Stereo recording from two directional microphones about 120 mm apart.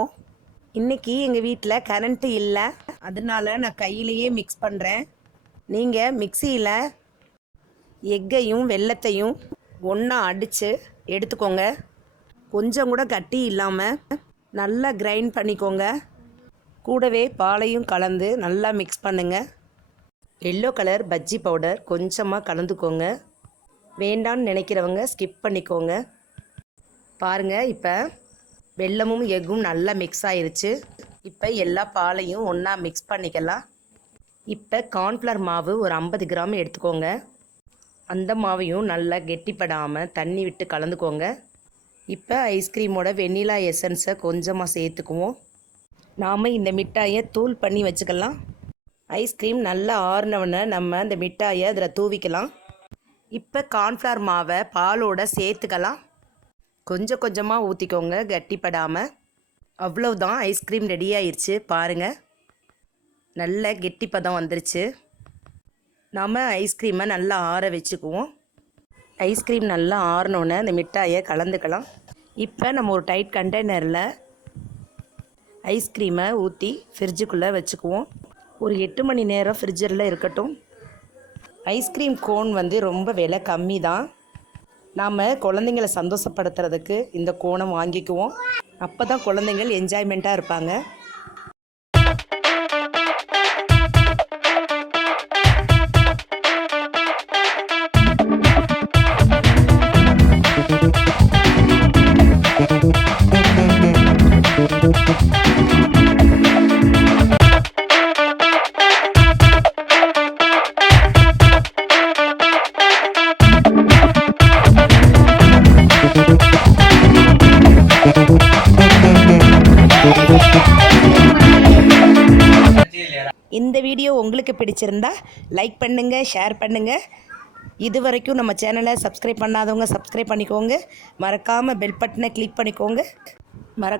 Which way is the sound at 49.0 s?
30° right (ahead or behind).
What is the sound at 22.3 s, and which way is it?
Speech, 30° right (ahead or behind).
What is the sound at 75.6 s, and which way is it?
A woman's voice, 35° right (ahead or behind).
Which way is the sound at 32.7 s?
30° right (ahead or behind).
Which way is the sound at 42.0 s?
35° right (ahead or behind).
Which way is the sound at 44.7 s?
35° right (ahead or behind).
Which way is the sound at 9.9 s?
20° right (ahead or behind).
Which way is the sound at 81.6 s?
30° right (ahead or behind).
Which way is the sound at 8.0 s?
35° right (ahead or behind).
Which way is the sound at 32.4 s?
20° right (ahead or behind).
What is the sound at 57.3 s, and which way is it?
Speech, 40° right (ahead or behind).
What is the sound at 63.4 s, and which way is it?
Speech, 25° right (ahead or behind).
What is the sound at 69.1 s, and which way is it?
A woman's voice, 35° right (ahead or behind).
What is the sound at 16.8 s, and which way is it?
Speech, 35° right (ahead or behind).